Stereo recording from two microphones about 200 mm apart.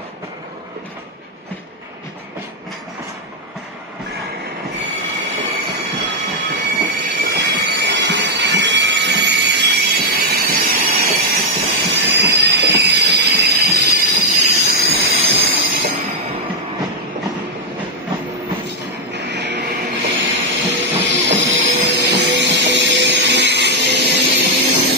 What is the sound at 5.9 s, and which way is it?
Train, 60° right (ahead or behind).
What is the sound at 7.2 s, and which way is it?
Train wheels squealing, 55° right (ahead or behind).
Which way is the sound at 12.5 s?
60° right (ahead or behind).